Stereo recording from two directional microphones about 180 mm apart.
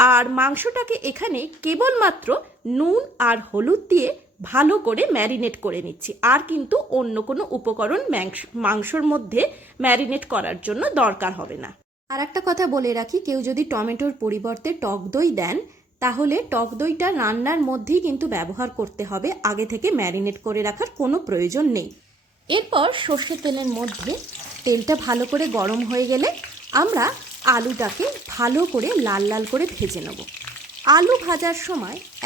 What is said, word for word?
আর মাংসটাকে এখানে কেবলমাত্র নুন আর হলুদ দিয়ে ভালো করে ম্যারিনেট করে নিচ্ছি। আর কিন্তু অন্য কোনো উপকরণ মাংসর মধ্যে ম্যারিনেট করার জন্য দরকার হবে না। আর একটা কথা বলে রাখি, কেউ যদি টমেটোর পরিবর্তে টক দই দেন তাহলে টক দইটা রান্নার মধ্যেই কিন্তু ব্যবহার করতে হবে, আগে থেকে ম্যারিনেট করে রাখার কোনো প্রয়োজন নেই। এরপর সর্ষের তেলের মধ্যে তেলটা ভালো করে গরম হয়ে গেলে আমরা আলুটাকে ভালো করে লাল লাল করে ভেজে নেব। আলু ভাজার সময়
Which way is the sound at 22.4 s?
30° right (ahead or behind).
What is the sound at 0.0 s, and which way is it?
A woman's voice, 10° right (ahead or behind).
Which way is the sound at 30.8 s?
20° right (ahead or behind).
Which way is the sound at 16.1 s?
15° right (ahead or behind).